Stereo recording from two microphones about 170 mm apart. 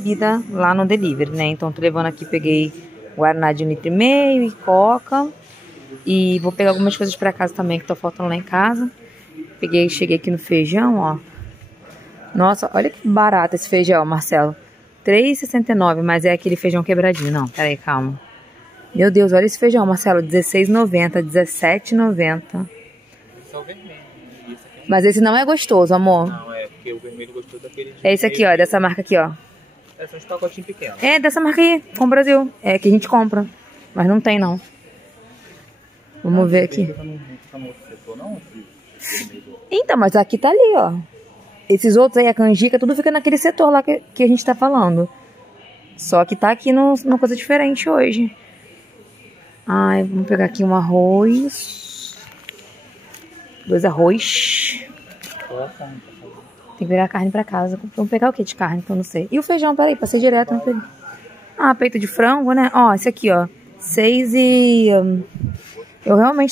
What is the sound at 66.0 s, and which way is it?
Speech, 15° right (ahead or behind).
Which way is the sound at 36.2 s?
25° right (ahead or behind).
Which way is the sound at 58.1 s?
5° right (ahead or behind).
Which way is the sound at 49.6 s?
Centre (ahead or behind).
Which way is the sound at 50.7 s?
15° right (ahead or behind).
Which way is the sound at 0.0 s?
15° right (ahead or behind).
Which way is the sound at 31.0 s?
5° right (ahead or behind).